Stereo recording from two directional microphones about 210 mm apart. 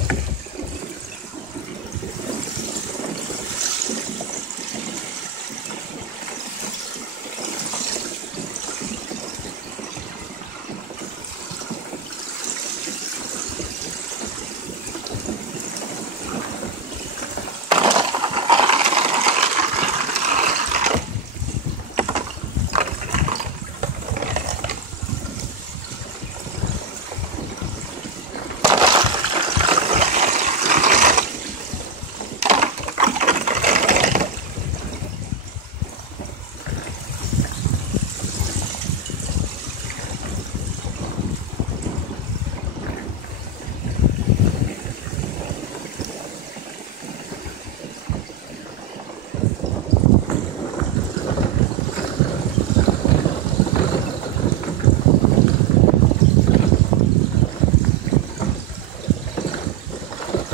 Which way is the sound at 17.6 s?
20° right (ahead or behind).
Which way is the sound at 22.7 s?
35° right (ahead or behind).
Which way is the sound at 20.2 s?
35° right (ahead or behind).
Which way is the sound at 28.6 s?
20° right (ahead or behind).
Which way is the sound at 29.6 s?
25° right (ahead or behind).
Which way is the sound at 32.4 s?
35° right (ahead or behind).